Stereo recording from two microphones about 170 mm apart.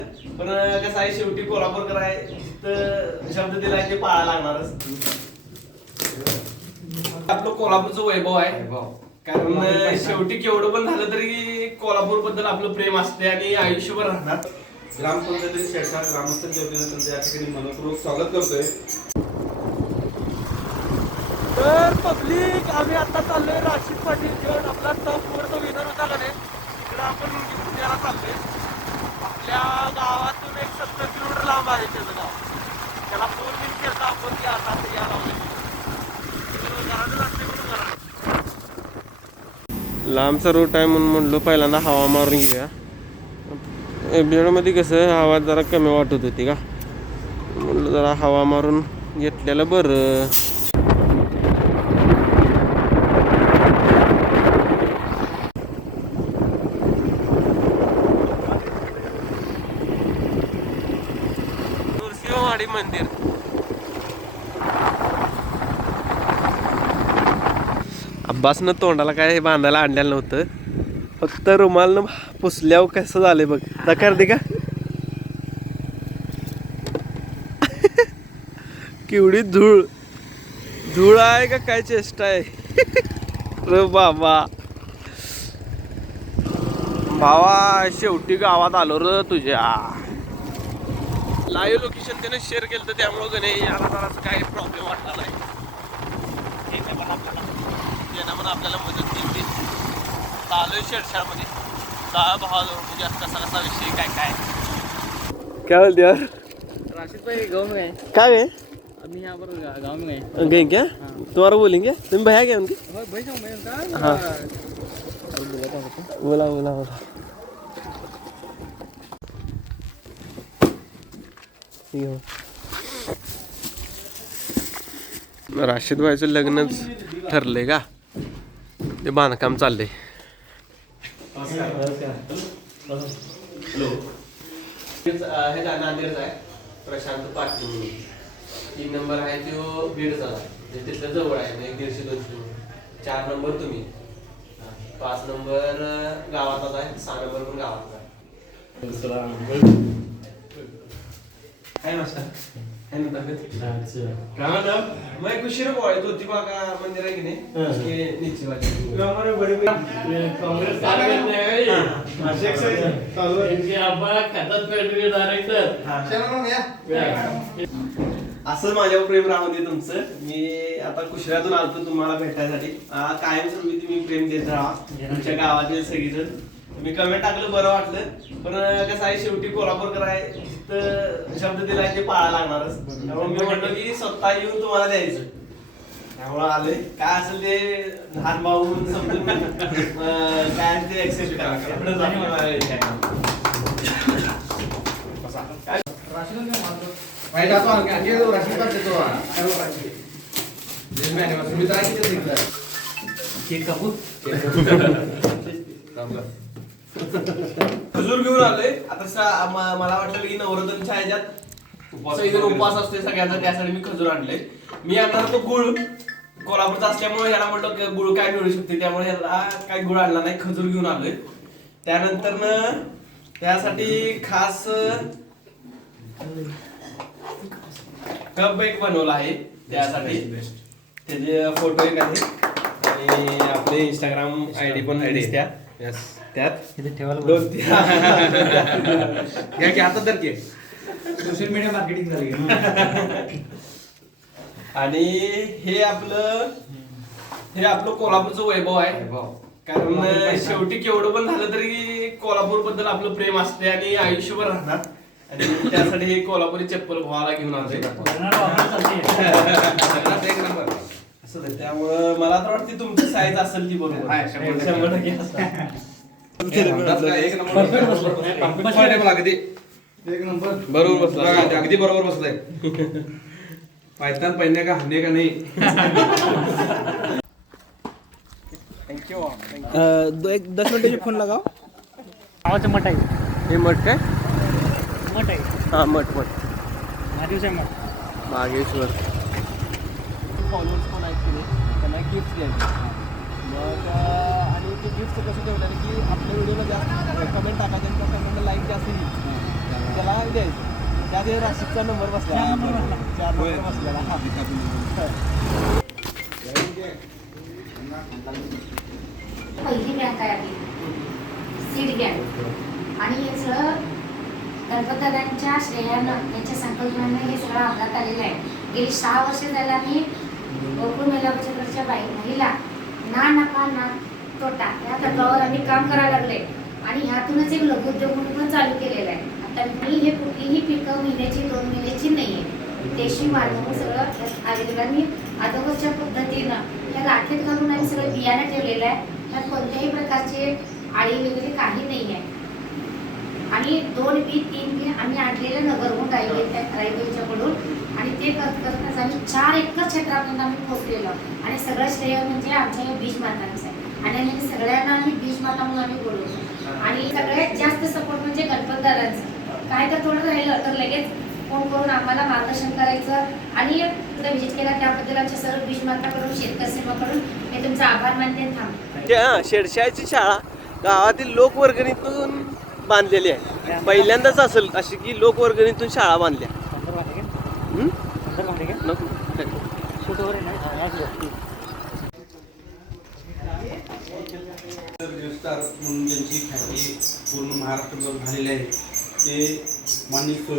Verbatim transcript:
पण कसं आहे, शेवटी कोल्हापूरकर आहे, तिथं शब्द दिलाय ते पाळायला लागणारच. आपलं कोल्हापूरचं वैभव आहे, कारण शेवटी केवढं पण झालं तरी कोल्हापूर बद्दल आपलं प्रेम असते आणि आयुष्यभर राहणार. ग्रामपंचायत शेडसा ग्रामस्थांच्या वतीनं त्यांचं या ठिकाणी मनपूर्वक स्वागत करतोय. तर पब्लिक आम्ही आता चाललोय राशीद पाटील घेऊन, आपला टॉपवरचा विनर होता का नाही, तर आपण पुण्याला चाललोय. आपल्या गावातून एक सत्तर किलोमीटर लांब आहे त्याचं गाव. त्याला फोन बिन केला आपण की आता या लावले घरातच असते म्हणून घरात. लांबचा रूट आहे म्हणून म्हणलो पहिल्यांदा हवा मारून घेऊया. बेडमध्ये कसं हवा जरा कमी वाटत होती का, म्हणलं जरा हवा मारून घेतलेलं बरं. नृसिंहवाडी मंदिर अब्बासनं तोंडाला काय बांधायला आणलेलं नव्हतं, फक्त रुमालनं पुसल्यावर कसं झालंय बघ. तकार दे का केवढी धूळ धूळ आहे का काय चेष्टा आहे रे बाबा. भावा शेवटी गावात आलो र तुझ्या. लाईव्ह लोकेशन त्याने शेअर केलं तर त्यामुळं का नाही याला जरासं काही प्रॉब्लेम वाटला नाही. त्यानं पण आपल्याला मदत केली. आलोय शेडशाळमध्ये दहा भावाजवळ म्हणजे कसा कसा विषय काय काय काय बोलते यार राशिद भाई. गाँव में गए क्या गए अभी यहाँ पर गाँव में गए गए क्या तुम्हारा बोलेंगे तुम भैया गए उनके भाई जाऊँ मैं उनका हाँ बोला बोला बोला. राशिद भाईचं लग्नच ठरलंय का, ते बांधकाम चाललंय. हे नांदेडचा आहे प्रशांत पाटील, तीन नंबर आहे तो बीडचा, तिथल्या जवळ आहे एक दीडशे दोनशे. चार नंबर तुम्ही, पाच नंबर गावातच आहे, सहा नंबर पण गावात आहे. दुसरा आहे नसता मैं कुछ होती मंदिर है कि नहीं नीचे वाले बड़ी कांग्रेस असं माझ्यावर प्रेम राहून दे तुमचं. मी आता कुशऱ्यातून आलतो तुम्हाला भेटायसाठी. कायम तुम्ही तुम्ही प्रेम देत राहा तुमच्या गावातील सगळीजण. तुम्ही कमेंट टाकलं बरं वाटलं, पण कसं आहे शेवटी कोल्हापूरकर आहे, तिथं शब्द दिलाय ते पाळायला लागणारच. त्यामुळे मी म्हटलं की स्वतः येऊन तुम्हाला द्यायचं, त्यामुळे आले. काय असेल ते लहान भाऊ म्हणून समजून काय ते ऍक्सेप्ट करा. खजूर घेऊन आलोय. आता मला वाटलं की नवरात्राच्या ह्याच्यात इथं उपवास असते सगळ्यांचा, त्यासाठी मी खजूर आणले. मी आणणार तो गुळ, कोल्हापूरचा असल्यामुळे ह्याला म्हटलं गुळ काय मिळू शकते, त्यामुळे ह्याला काय गुळ आणला नाही, खजूर घेऊन आलोय. त्यानंतर त्यासाठी खास कप एक बनवला आहे, त्यासाठी त्याचे फोटो एक आहे आणि आपले इंस्टाग्राम आयडी पण दिसत्या त्यात दोन तीन आता तर के सोशल मीडिया मार्केटिंग झाली. आणि हे आपलं हे आपलं कोल्हापूरचं वैभव आहे, कारण शेवटी केवढं पण झालं तरी कोल्हापूर बद्दल आपलं प्रेम असते आणि आयुष्यभर राहणार. आणि त्यासाठी हे कोल्हापुरी चप्पल भावाला घेऊन आले. असं त्यामुळं मला तर वाटते तुमची साईज असेल ती बरोबर शंभर टक्के एक नंबर बरोबर बसला, अगदी बरोबर बसलाय. पायतान पहिने का हन्ने का नाही. थँक्यू. एक दस मिनिटाची फोन लगाव. आवाज मठ आहे हे, मठ काय मठ आहे. हा मठ मठ महादेवचा मठ मागेश्वर. फॉलोअर्स पण आहेत की त्यांना गिफ्ट द्यायचे मग, आणि ते गिफ्ट कसं ठेवलं की आपल्या व्हिडिओला जास्त कमेंट टाकायचे, किंवा कमेंटला लाईक जास्त येईल त्याला द्यायचं. त्यात राशीदचा नंबर बसला, चार नंबर बसलेला. पहिली बँक आहे आपली सीड बँक, आणि हे सगळं गणपतदादांच्या श्रेयानं यांच्या संकल्पनेने हे सगळं अंमलात आलेलं आहे. गेली सहा वर्ष झालं आम्ही गोकुळ महिला बचत गटाच्या बाई महिला ना नफा ना तोटा या तत्वावर आम्ही काम करायला लागले, आणि ह्यातूनच एक लघुउद्योग म्हणून पण चालू केलेला आहे. आता मी हे कुठलीही पिकं महिन्याची दोन महिन्याची नाही आहे, देशी माल म्हणून सगळं आलेलं. मी अगोदरच्या पद्धतीनं या राखेत घालून आम्ही सगळं बियाणं ठेवलेलं आहे. त्यात कोणत्याही प्रकारचे आळी वगैरे काही नाही आहे. आणि दोन बी तीन बी आम्ही आणलेलं नगरहून राहिले रायगडच्याकडून, आणि ते करत करताच आम्ही चार एकर क्षेत्रापर्यंत आम्ही पोहोचलेलो. आणि सगळं श्रेय म्हणजे आमच्या या बीज मातांचं आहे, आणि आम्ही सगळ्यांना आम्ही बीज माता म्हणून आम्ही बोलवतो. आणि सगळ्यात जास्त सपोर्ट म्हणजे गणपतदादांचं. काय तर थोडं राहिलं तर लगेच फोन करून आम्हाला मार्गदर्शन करायचं, आणि तुला विजिट केला त्याबद्दल आमच्या सर्व बीज माताकडून शेतकरी सेवाकडून मी तुमचा आभार मानते. थांब. शेडशाळची शाळा गावातील लोकवर्गणीतून बांधलेली आहे, पहिल्यांदाच असेल अशी की लोकवर्गणीतून शाळा बांधल्या. म्हणून ज्यांची ख्याती पूर्ण महाराष्ट्रभर झालेली आहे ते माननीय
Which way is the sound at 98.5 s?
Centre (ahead or behind).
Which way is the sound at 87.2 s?
10° left (ahead or behind).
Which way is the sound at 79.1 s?
Centre (ahead or behind).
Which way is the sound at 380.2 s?
30° left (ahead or behind).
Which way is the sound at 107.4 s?
20° left (ahead or behind).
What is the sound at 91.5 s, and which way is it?
Speech, 5° left (ahead or behind).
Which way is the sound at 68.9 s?
Centre (ahead or behind).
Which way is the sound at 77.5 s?
Centre (ahead or behind).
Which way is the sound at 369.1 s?
Centre (ahead or behind).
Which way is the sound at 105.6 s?
15° left (ahead or behind).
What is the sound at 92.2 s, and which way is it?
Speech, centre (ahead or behind).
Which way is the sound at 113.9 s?
20° left (ahead or behind).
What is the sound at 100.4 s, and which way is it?
Speech, centre (ahead or behind).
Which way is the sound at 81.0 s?
Centre (ahead or behind).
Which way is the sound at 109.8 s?
30° left (ahead or behind).